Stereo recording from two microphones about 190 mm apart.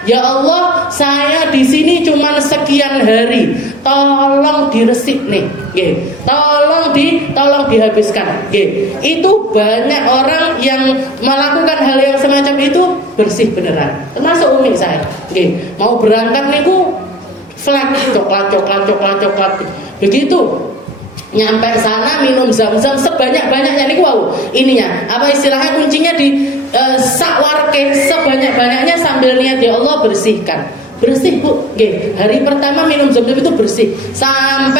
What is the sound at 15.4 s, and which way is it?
Speech, 45° left (ahead or behind).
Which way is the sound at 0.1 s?
45° left (ahead or behind).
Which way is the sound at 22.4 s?
50° left (ahead or behind).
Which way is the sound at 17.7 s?
50° left (ahead or behind).